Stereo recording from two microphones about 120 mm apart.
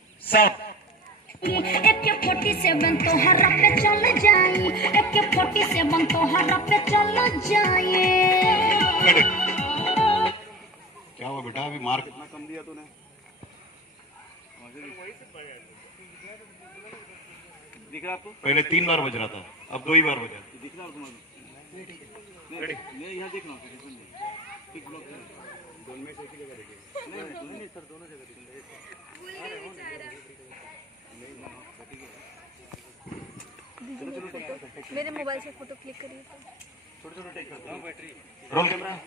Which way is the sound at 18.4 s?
65° left (ahead or behind).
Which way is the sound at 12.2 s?
5° left (ahead or behind).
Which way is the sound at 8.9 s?
90° left.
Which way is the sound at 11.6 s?
10° left (ahead or behind).